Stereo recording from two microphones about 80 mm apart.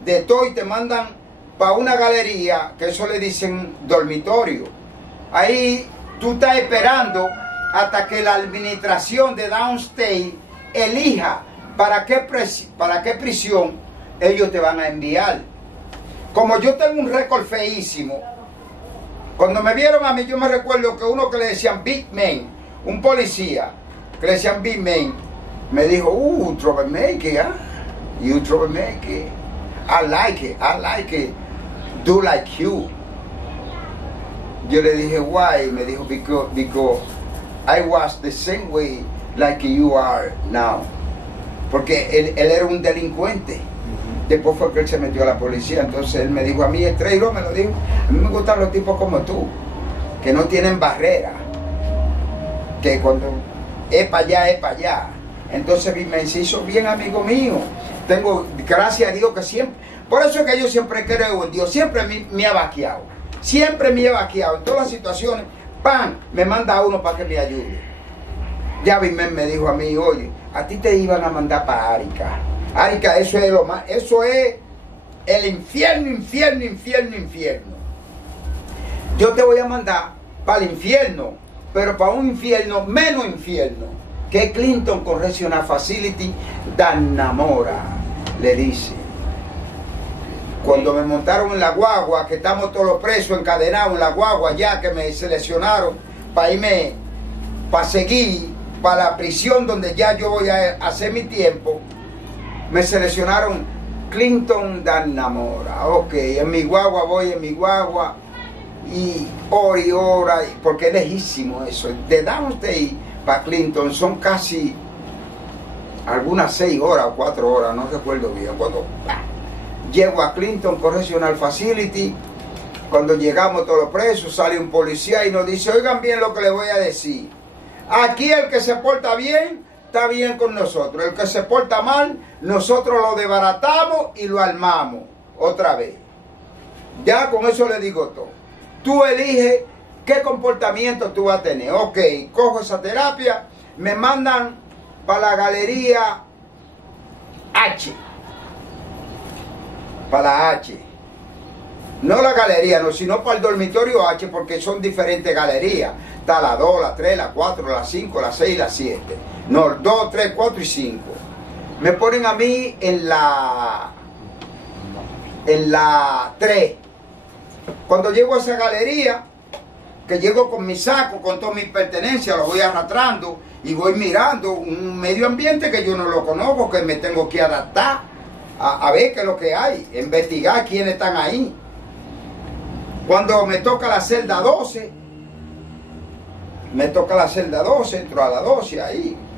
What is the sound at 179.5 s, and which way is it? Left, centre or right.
Speech, right.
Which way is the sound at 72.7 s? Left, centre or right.
Left.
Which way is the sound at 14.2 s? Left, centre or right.
Right.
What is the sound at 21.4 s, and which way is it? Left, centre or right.
A man's voice, right.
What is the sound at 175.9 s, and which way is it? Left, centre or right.
Speech, centre.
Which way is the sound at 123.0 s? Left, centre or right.
Left.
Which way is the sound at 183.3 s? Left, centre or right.
Centre.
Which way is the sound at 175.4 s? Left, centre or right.
Right.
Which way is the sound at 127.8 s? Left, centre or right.
Centre.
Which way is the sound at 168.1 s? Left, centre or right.
Left.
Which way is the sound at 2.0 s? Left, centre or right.
Left.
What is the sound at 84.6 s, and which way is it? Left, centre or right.
A man's voice, right.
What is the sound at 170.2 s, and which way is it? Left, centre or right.
Speech, right.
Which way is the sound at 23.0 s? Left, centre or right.
Right.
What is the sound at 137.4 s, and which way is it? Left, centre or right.
A man's voice, centre.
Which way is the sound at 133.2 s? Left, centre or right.
Centre.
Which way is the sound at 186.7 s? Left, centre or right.
Centre.